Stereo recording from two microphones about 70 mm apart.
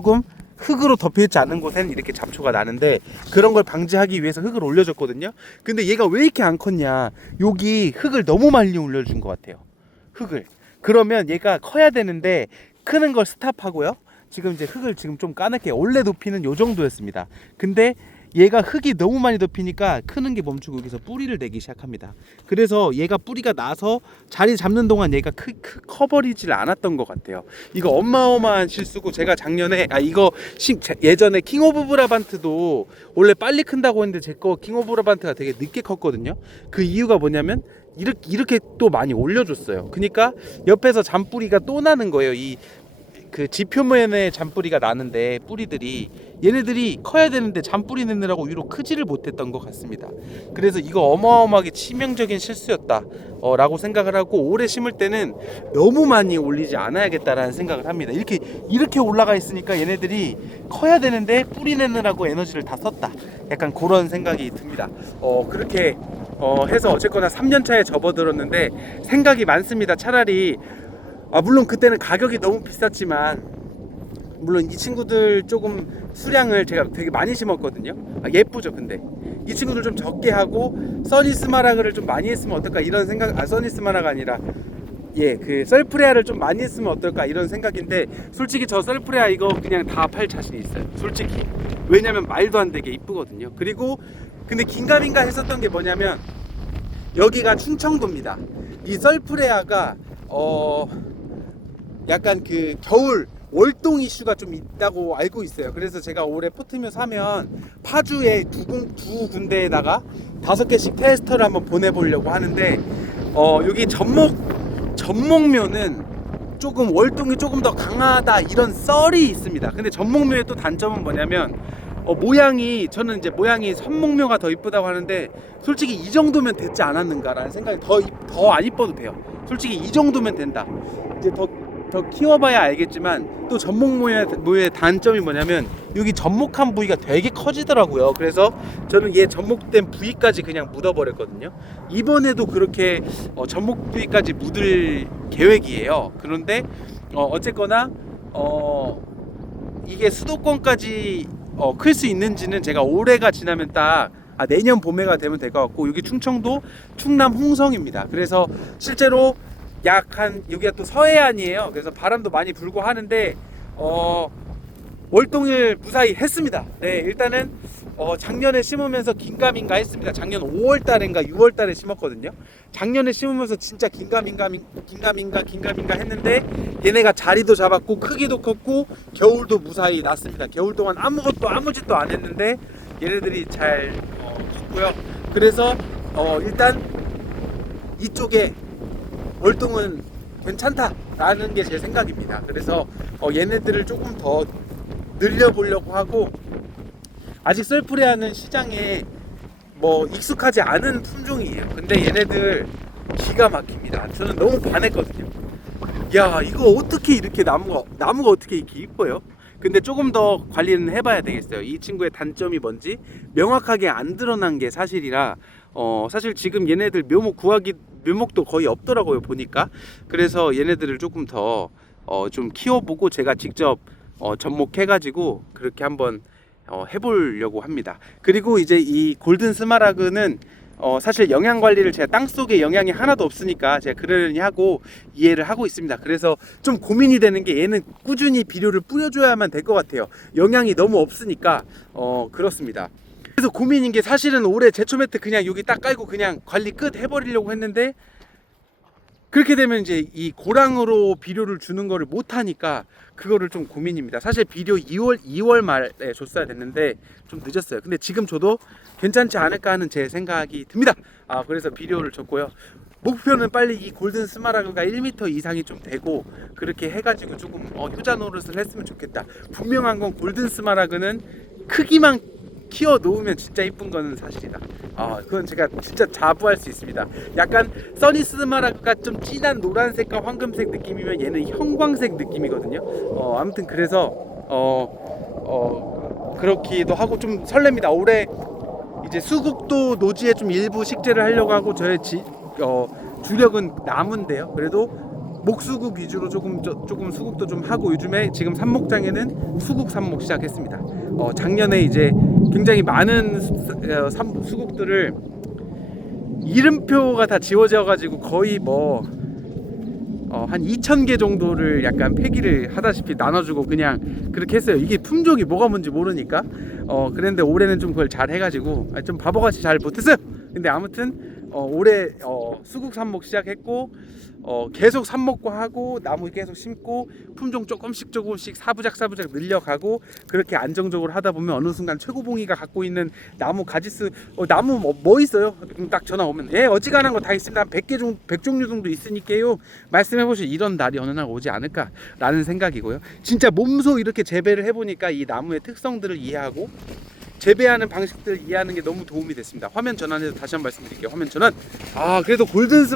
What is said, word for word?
조금 흙으로 덮여있지 않은 곳엔 이렇게 잡초가 나는데 그런 걸 방지하기 위해서 흙을 올려줬거든요. 근데 얘가 왜 이렇게 안 컸냐, 여기 흙을 너무 많이 올려준 것 같아요. 흙을. 그러면 얘가 커야 되는데 크는 걸 스탑하고요. 지금 이제 흙을 지금 좀 까놓게, 원래 높이는 요 정도였습니다. 근데 얘가 흙이 너무 많이 덮이니까 크는 게 멈추고 여기서 뿌리를 내기 시작합니다. 그래서 얘가 뿌리가 나서 자리 잡는 동안 얘가 크, 크, 커버리질 않았던 것 같아요. 이거 어마어마한 실수고, 제가 작년에 아 이거 시, 예전에 킹 오브 브라반트도 원래 빨리 큰다고 했는데 제 거 킹 오브 브라반트가 되게 늦게 컸거든요. 그 이유가 뭐냐면 이렇게, 이렇게 또 많이 올려줬어요. 그러니까 옆에서 잔뿌리가 또 나는 거예요. 이 그 지표면에 잔뿌리가 나는데 뿌리들이 얘네들이 커야 되는데 잔뿌리 내느라고 위로 크지를 못했던 것 같습니다. 그래서 이거 어마어마하게 치명적인 실수였다 어, 라고 생각을 하고, 올해 심을 때는 너무 많이 올리지 않아야겠다라는 생각을 합니다. 이렇게 이렇게 올라가 있으니까 얘네들이 커야 되는데 뿌리 내느라고 에너지를 다 썼다, 약간 그런 생각이 듭니다. 어, 그렇게 어, 해서 어쨌거나 삼 년 차에 접어들었는데 생각이 많습니다. 차라리 아 물론 그때는 가격이 너무 비쌌지만, 물론 이 친구들 조금 수량을 제가 되게 많이 심었거든요. 아, 예쁘죠. 근데 이 친구들 좀 적게 하고 써니스마라그를 좀 많이 했으면 어떨까 이런 생각. 아 써니스마라가 아니라 예 그 썰프레아를 좀 많이 했으면 어떨까 이런 생각인데, 솔직히 저 썰프레아 이거 그냥 다 팔 자신이 있어요, 솔직히. 왜냐면 말도 안 되게 이쁘거든요. 그리고 근데 긴가민가 했었던 게 뭐냐면, 여기가 충청도입니다. 이 썰프레아가 어 약간 그 겨울 월동 이슈가 좀 있다고 알고 있어요. 그래서 제가 올해 포트뮤 사면 파주에 두, 군, 두 군데에다가 다섯 개씩 테스터를 한번 보내보려고 하는데, 어 여기 전목 전목묘는 조금 월동이 조금 더 강하다 이런 썰이 있습니다. 근데 전목묘의 또 단점은 뭐냐면, 어, 모양이, 저는 이제 모양이 선목묘가 더 이쁘다고 하는데, 솔직히 이 정도면 됐지 않았는가라는 생각이, 더 더 안 이뻐도 돼요. 솔직히 이 정도면 된다. 이제 더 더 키워봐야 알겠지만, 또 전목묘의 단점이 뭐냐면 여기 접목한 부위가 되게 커지더라고요. 그래서 저는 얘 접목된 부위까지 그냥 묻어버렸거든요. 이번에도 그렇게 어, 접목 부위까지 묻을 계획이에요. 그런데 어, 어쨌거나 어, 이게 수도권까지 어, 클 수 있는지는 제가 올해가 지나면 딱 아, 내년 봄에가 되면 될 것 같고, 여기 충청도 충남 홍성입니다. 그래서 실제로 약 한, 여기가 또 서해안이에요. 그래서 바람도 많이 불고 하는데 어, 월동을 무사히 했습니다. 네, 일단은 어, 작년에 심으면서 긴가민가 했습니다. 작년 오월 달인가 유월 달에 심었거든요. 작년에 심으면서 진짜 긴가민가 긴가민가 긴가민가 했는데, 얘네가 자리도 잡았고 크기도 컸고 겨울도 무사히 났습니다. 겨울 동안 아무것도 아무 짓도 안 했는데 얘네들이 잘 어, 컸고요. 그래서 어, 일단 이쪽에 월동은 괜찮다라는 게 제 생각입니다. 그래서 어, 얘네들을 조금 더 늘려보려고 하고, 아직 썰풀이하는 시장에 뭐 익숙하지 않은 품종이에요. 근데 얘네들 기가 막힙니다. 저는 너무 반했거든요. 야, 이거 어떻게 이렇게 나무가 나무가 어떻게 이렇게 이뻐요? 근데 조금 더 관리는 해봐야 되겠어요. 이 친구의 단점이 뭔지 명확하게 안 드러난 게 사실이라, 어 사실 지금 얘네들 묘목 구하기 묘목도 거의 없더라고요, 보니까. 그래서 얘네들을 조금 더 어 좀 키워보고 제가 직접 어 접목해가지고 그렇게 한번 어 해보려고 합니다. 그리고 이제 이 골든 스마라그는 어 사실 영양 관리를 제가 땅속에 영양이 하나도 없으니까 제가 그러려니 하고 이해를 하고 있습니다. 그래서 좀 고민이 되는 게, 얘는 꾸준히 비료를 뿌려줘야만 될 것 같아요. 영양이 너무 없으니까 어 그렇습니다. 그래서 고민인 게, 사실은 올해 제초 매트 그냥 여기 딱 깔고 그냥 관리 끝 해버리려고 했는데, 그렇게 되면 이제 이 고랑으로 비료를 주는 거를 못 하니까 그거를 좀 고민입니다. 사실 비료 이월 이월 말에 줬어야 됐는데 좀 늦었어요. 근데 지금 줘도 괜찮지 않을까 하는 제 생각이 듭니다. 아, 그래서 비료를 줬고요. 목표는 빨리 이 골든 스마라그가 일 미터 이상이 좀 되고, 그렇게 해가지고 조금 어, 효자 노릇을 했으면 좋겠다. 분명한 건 골든 스마라그는 크기만 키워 놓으면 진짜 이쁜 거는 사실이다. 아, 그건 제가 진짜 자부할 수 있습니다. 약간 써니 스마라그가 좀 진한 노란색과 황금색 느낌이면 얘는 형광색 느낌이거든요. 어, 아무튼 그래서 어, 어, 그렇기도 하고 좀 설렙니다. 올해 이제 수국도 노지에 좀 일부 식재를 하려고 하고, 저의 지, 어, 주력은 나무인데요. 그래도 목수국 위주로 조금 저, 조금 수국도 좀 하고, 요즘에 지금 삽목장에는 수국 삽목 시작했습니다. 어, 작년에 이제 굉장히 많은 수, 어, 삽, 수국들을 이름표가 다 지워져 가지고 거의 뭐 어, 한 이천 개 정도를 약간 폐기를 하다시피 나눠주고 그냥 그렇게 했어요. 이게 품종이 뭐가 뭔지 모르니까. 어, 그런데 올해는 좀 그걸 잘 해가지고 아, 좀 바보같이 잘 못했어요. 근데 아무튼 어, 올해 어, 수국 삽목 시작했고, 어, 계속 삽목과 하고 나무 계속 심고 품종 조금씩 조금씩 사부작 사부작 늘려가고, 그렇게 안정적으로 하다 보면 어느 순간 최고봉이가 갖고 있는 나무 가지수, 어, 나무 뭐, 뭐 있어요? 딱 전화 오면 예 어지간한 거 다 있습니다. 한 백 개 정도, 백 종류 정도 있으니까요, 말씀해보실 이런 날이 어느 날 오지 않을까라는 생각이고요. 진짜 몸소 이렇게 재배를 해보니까 이 나무의 특성들을 이해하고 재배하는 방식들을 이해하는 게 너무 도움이 됐습니다. 화면 전환해서 다시 한번 말씀드릴게요. 화면 전환. 아, 그래도 골든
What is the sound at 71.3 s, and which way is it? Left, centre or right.
Speech, left.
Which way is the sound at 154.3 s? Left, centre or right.
Left.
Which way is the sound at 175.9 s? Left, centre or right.
Left.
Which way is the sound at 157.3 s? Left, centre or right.
Left.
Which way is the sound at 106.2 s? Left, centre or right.
Left.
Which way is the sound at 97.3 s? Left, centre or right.
Left.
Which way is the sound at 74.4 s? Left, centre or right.
Left.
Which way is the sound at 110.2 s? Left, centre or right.
Left.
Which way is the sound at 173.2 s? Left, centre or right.
Left.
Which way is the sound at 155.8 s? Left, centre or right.
Left.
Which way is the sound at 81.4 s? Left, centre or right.
Left.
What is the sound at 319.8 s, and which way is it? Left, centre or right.
Speech, centre.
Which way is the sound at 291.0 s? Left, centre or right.
Left.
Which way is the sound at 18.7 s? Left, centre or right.
Centre.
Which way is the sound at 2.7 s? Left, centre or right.
Left.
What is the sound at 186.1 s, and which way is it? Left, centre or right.
Speech, left.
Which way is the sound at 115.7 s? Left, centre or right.
Left.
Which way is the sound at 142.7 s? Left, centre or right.
Left.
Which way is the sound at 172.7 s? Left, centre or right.
Centre.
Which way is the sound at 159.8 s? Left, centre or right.
Left.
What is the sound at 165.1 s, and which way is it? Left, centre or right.
Speech, left.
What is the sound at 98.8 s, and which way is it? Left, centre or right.
Speech, left.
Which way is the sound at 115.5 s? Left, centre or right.
Left.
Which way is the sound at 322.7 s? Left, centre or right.
Left.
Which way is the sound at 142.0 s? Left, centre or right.
Left.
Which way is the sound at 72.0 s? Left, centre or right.
Left.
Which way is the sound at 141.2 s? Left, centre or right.
Centre.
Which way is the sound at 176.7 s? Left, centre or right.
Left.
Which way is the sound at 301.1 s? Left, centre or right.
Left.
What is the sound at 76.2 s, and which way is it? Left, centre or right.
Speech, left.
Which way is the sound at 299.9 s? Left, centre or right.
Centre.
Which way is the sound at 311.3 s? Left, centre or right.
Left.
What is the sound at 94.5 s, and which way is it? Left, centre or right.
Speech, left.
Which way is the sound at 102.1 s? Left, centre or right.
Left.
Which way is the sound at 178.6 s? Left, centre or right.
Left.